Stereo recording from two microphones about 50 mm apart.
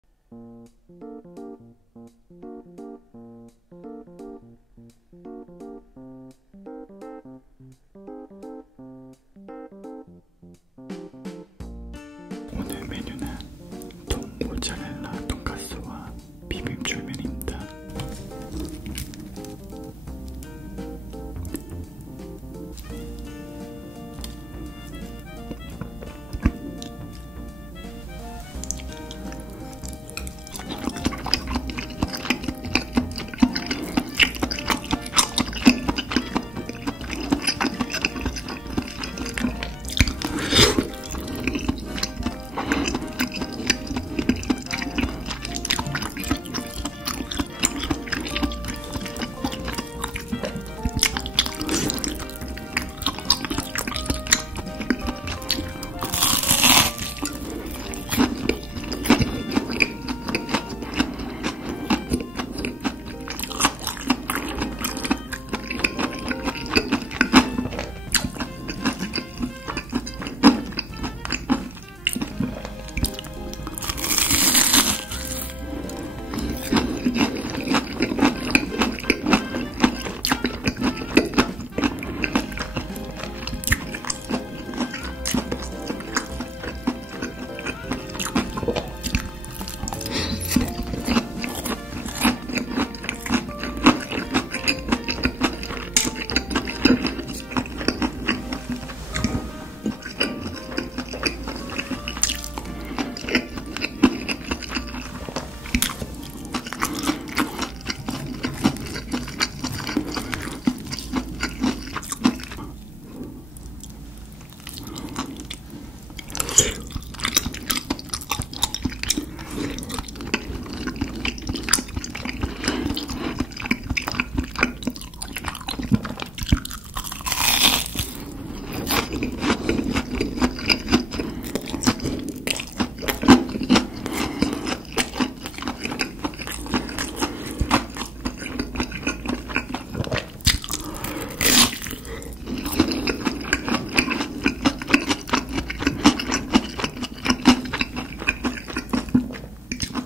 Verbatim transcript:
오늘 메뉴는 통모짜렐라 돈가스와 비빔쫄면입니다.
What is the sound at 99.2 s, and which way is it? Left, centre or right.
Music, right.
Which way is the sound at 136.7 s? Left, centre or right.
Right.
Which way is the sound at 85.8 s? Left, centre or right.
Right.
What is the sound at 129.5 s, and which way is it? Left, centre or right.
Biting, centre.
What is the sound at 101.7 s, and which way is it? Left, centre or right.
Music, right.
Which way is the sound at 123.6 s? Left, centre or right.
Right.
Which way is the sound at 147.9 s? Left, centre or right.
Right.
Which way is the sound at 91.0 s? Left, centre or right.
Right.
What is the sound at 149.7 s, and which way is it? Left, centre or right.
Chewing, right.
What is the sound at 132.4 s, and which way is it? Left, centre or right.
Biting, right.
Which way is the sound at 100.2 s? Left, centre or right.
Right.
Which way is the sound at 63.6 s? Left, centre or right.
Right.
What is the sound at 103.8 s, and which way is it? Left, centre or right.
Patter, right.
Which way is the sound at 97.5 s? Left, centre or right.
Right.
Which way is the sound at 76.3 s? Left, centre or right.
Right.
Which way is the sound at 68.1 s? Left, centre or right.
Right.